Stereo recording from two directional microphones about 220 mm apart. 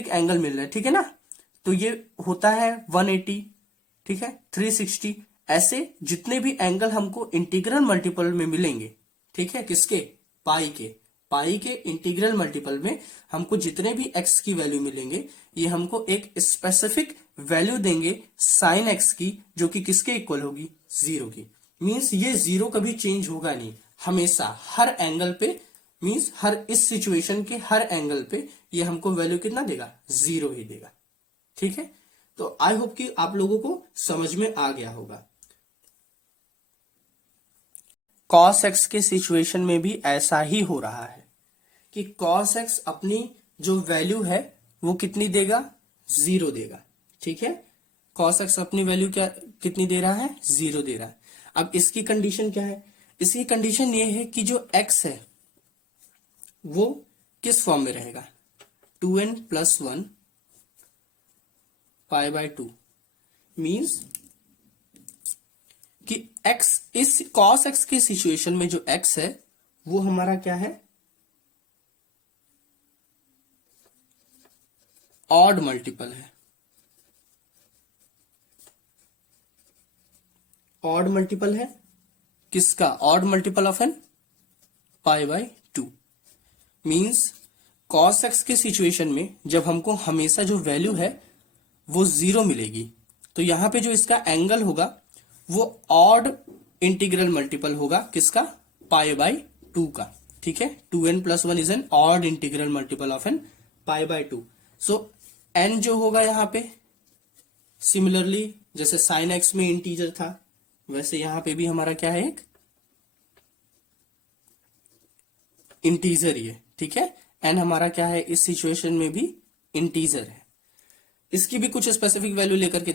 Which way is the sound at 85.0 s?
30° left (ahead or behind).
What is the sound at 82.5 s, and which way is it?
Speech, 35° left (ahead or behind).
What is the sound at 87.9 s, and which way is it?
Speech, 35° left (ahead or behind).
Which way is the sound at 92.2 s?
30° left (ahead or behind).